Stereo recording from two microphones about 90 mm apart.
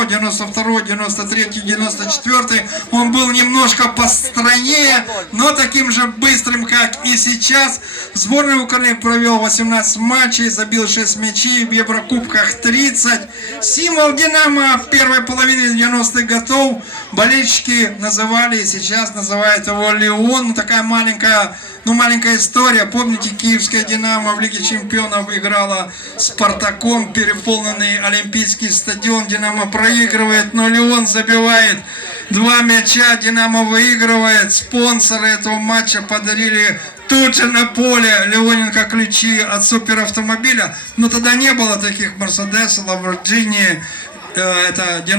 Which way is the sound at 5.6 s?
25° left (ahead or behind).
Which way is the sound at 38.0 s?
55° left (ahead or behind).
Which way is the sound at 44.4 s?
55° left (ahead or behind).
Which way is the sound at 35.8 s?
60° left (ahead or behind).